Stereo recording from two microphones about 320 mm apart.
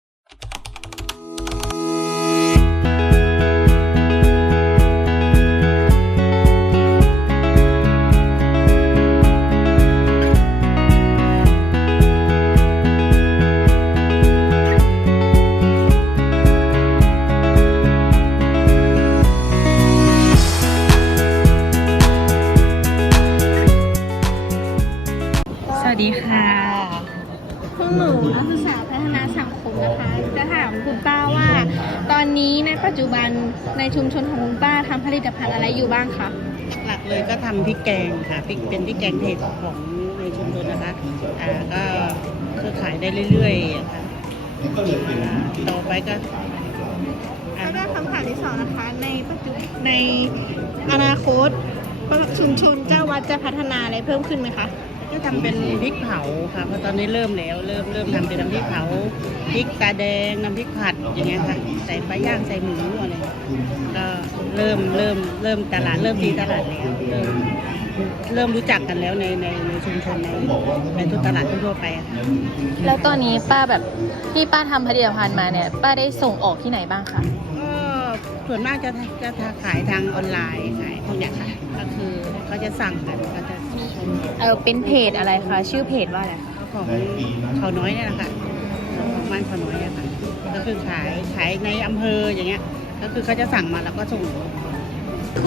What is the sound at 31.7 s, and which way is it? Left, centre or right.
Speech, centre.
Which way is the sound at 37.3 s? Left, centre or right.
Centre.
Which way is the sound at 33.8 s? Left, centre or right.
Centre.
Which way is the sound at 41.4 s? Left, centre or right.
Centre.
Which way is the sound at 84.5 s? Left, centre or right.
Right.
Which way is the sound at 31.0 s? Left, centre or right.
Left.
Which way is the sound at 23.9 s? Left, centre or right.
Centre.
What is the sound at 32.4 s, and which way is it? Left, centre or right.
Speech, centre.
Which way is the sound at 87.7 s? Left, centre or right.
Centre.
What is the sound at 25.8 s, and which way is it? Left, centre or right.
Speech, right.